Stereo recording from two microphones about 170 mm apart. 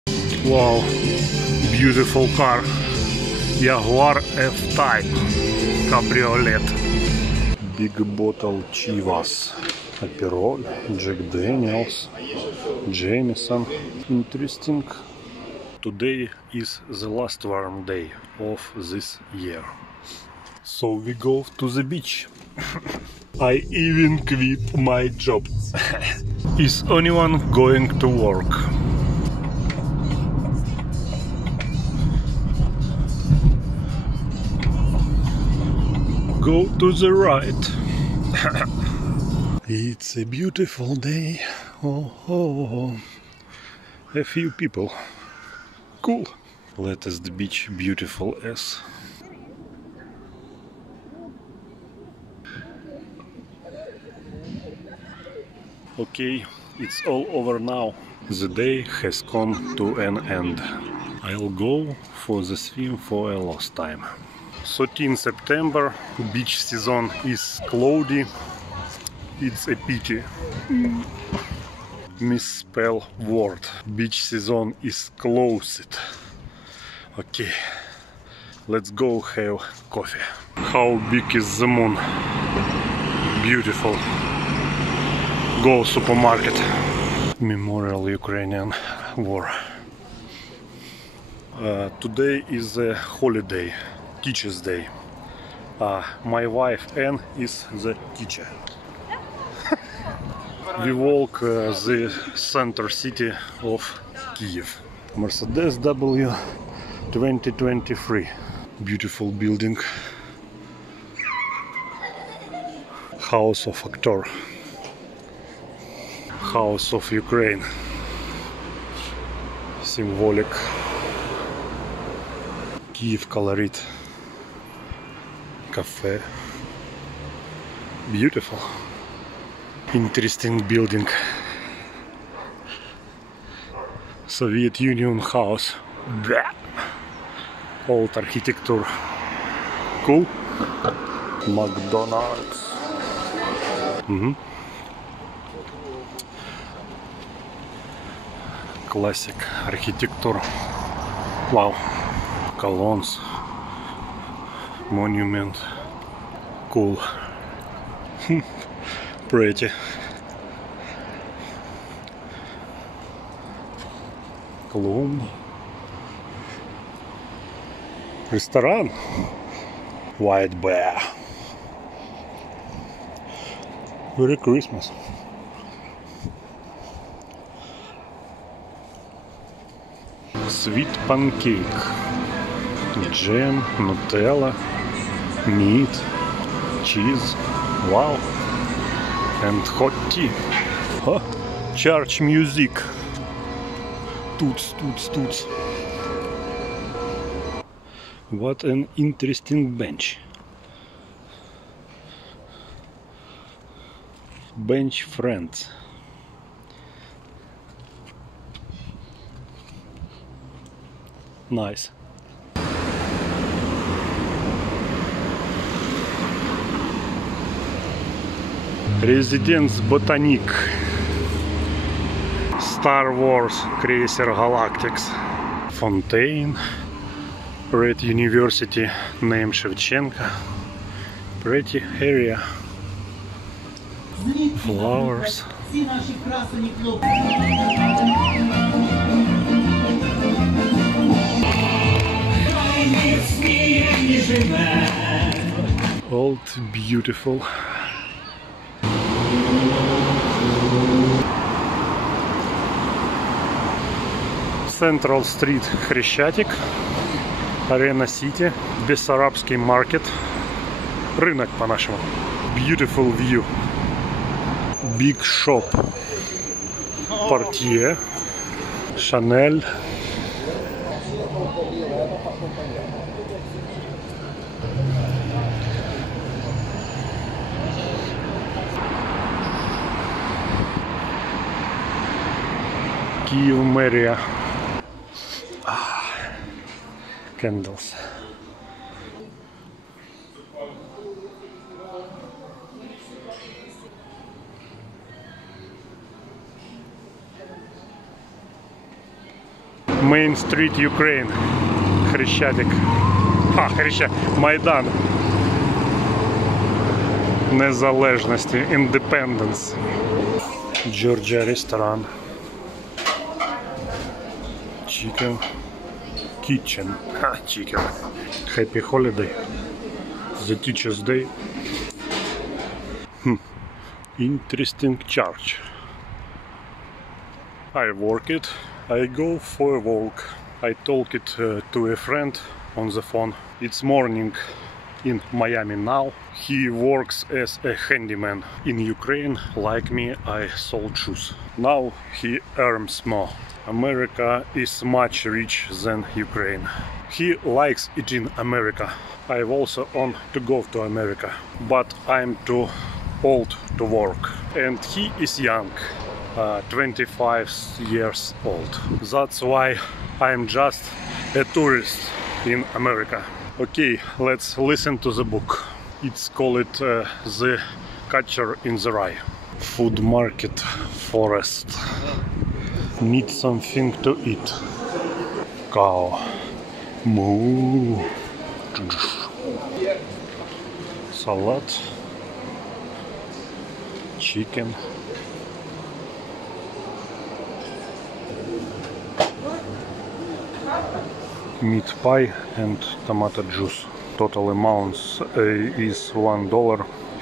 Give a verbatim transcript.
Wow, beautiful car. Jaguar F-Type Cabriolet. Big Bottle Chivas. Aperol, Jack Daniels, Jameson. Interesting. Today is the last warm day of this year. So we go to the beach. I even quit my job. Is anyone going to work? Go to the right. It's a beautiful day. Oh, oh, oh. A few people. Cool. Let us the beach beautiful as. Okay, it's all over now. The day has come to an end. I'll go for the swim for a last time. thirteenth September, beach season is cloudy. It's a pity. Mm. Misspell word. Beach season is closed. Okay, let's go have coffee. How big is the moon? Beautiful. Go supermarket. Memorial Ukrainian War. Uh, today is a holiday, Teacher's Day. Uh, my wife Anne is the teacher. We walk uh, the center city of Kyiv. Mercedes W twenty twenty-three. Beautiful building. House of actor. House of Ukraine. Symbolic. Kyiv colorit. Cafe. Beautiful. Interesting building. Soviet Union house. Blah. Old architecture. Cool. McDonald's. Mm-hmm. Classic architecture. Wow. Columns. Monument. Cool. Pretty. Клоун. Ресторан. White Bear. Merry Christmas. Sweet pancake. Jam, Nutella, meat, cheese. Wow. And hot tea. Huh? Church music. Toots, toots, toots. What an interesting bench. Bench friends. Nice. Резиденс Ботаник. Star Wars крейсер Galactics. Fontaine. Red University name Shevchenko. Pretty area. Flowers. Old, beautiful. Central Street Хрещатик, Arena City, Бессарабский маркет, рынок по-нашему. Beautiful view. Big shop. Portier, Chanel. Киев мэрия. Candles. Main Street Ukraine. Хрещатик. А, Хрещатик. Майдан. Незалежності. Independence. Georgia ресторан. Chicken. Kitchen. Ha, chicken. Happy holiday. The Teacher's Day. Hmm. Interesting church. I work it. I go for a walk. I talk it uh, to a friend on the phone. It's morning in Miami now. He works as a handyman in Ukraine. Like me, I sold shoes. Now he earns more. America is much rich than Ukraine. He likes it in America. I also want to go to America, but I'm too old to work. And he is young, uh, twenty-five years old. That's why I'm just a tourist in America. Okay, let's listen to the book. It's called uh, The Catcher in the Rye. Food market, forest. Need something to eat. Cow. Moo. Salad. Chicken. Meat pie and tomato juice. Total amounts uh, is one dollar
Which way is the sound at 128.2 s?
5° left (ahead or behind).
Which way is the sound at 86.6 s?
35° right (ahead or behind).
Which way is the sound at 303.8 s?
Centre (ahead or behind).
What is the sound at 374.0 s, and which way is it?
Speech, centre (ahead or behind).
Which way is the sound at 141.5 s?
Centre (ahead or behind).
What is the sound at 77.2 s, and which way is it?
Speech, 5° right (ahead or behind).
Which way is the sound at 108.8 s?
Centre (ahead or behind).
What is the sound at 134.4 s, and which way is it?
Speech, centre (ahead or behind).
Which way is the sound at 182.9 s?
20° left (ahead or behind).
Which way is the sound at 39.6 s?
10° left (ahead or behind).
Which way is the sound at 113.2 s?
5° left (ahead or behind).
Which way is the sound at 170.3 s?
10° left (ahead or behind).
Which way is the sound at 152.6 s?
Centre (ahead or behind).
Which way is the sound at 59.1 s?
20° right (ahead or behind).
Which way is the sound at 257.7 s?
Centre (ahead or behind).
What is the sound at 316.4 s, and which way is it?
Speech, 10° left (ahead or behind).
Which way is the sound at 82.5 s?
Centre (ahead or behind).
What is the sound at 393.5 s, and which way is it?
Speech, 10° left (ahead or behind).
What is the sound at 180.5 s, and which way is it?
Speech, 15° left (ahead or behind).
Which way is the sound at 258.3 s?
10° left (ahead or behind).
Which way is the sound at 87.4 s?
5° left (ahead or behind).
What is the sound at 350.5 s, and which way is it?
Speech, centre (ahead or behind).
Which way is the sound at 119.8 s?
10° left (ahead or behind).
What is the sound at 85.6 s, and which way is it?
Speech, 5° left (ahead or behind).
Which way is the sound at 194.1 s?
5° right (ahead or behind).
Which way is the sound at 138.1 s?
5° left (ahead or behind).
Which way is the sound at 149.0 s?
5° left (ahead or behind).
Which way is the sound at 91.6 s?
Centre (ahead or behind).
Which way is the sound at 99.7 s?
15° left (ahead or behind).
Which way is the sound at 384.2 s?
10° left (ahead or behind).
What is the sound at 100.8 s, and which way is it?
Speech, 5° right (ahead or behind).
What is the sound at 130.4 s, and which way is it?
Speech, 5° left (ahead or behind).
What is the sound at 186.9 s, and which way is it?
Speech, 20° left (ahead or behind).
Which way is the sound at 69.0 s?
5° right (ahead or behind).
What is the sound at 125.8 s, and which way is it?
Speech, 5° left (ahead or behind).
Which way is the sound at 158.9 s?
10° left (ahead or behind).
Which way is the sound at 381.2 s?
Centre (ahead or behind).